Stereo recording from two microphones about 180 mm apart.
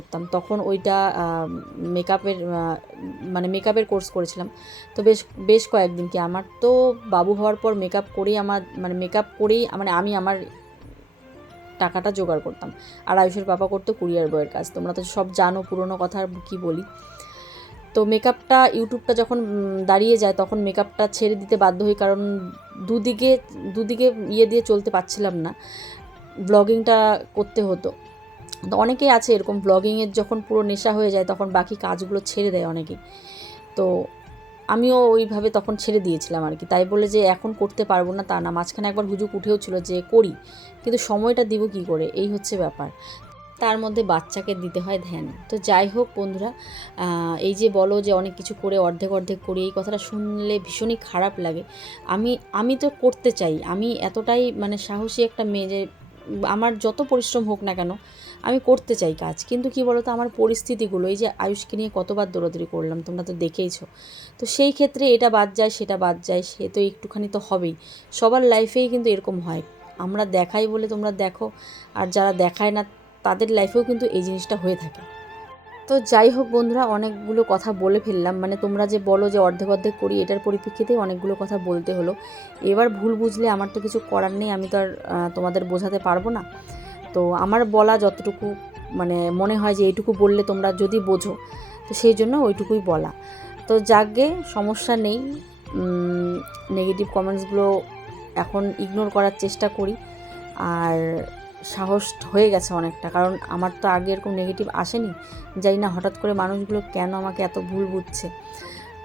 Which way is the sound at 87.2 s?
15° right (ahead or behind).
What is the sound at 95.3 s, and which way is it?
Music, centre (ahead or behind).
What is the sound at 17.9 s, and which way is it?
A woman's voice, 20° right (ahead or behind).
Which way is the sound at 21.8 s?
20° right (ahead or behind).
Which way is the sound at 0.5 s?
20° right (ahead or behind).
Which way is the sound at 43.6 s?
30° right (ahead or behind).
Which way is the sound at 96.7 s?
15° right (ahead or behind).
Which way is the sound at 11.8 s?
20° right (ahead or behind).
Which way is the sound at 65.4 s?
20° right (ahead or behind).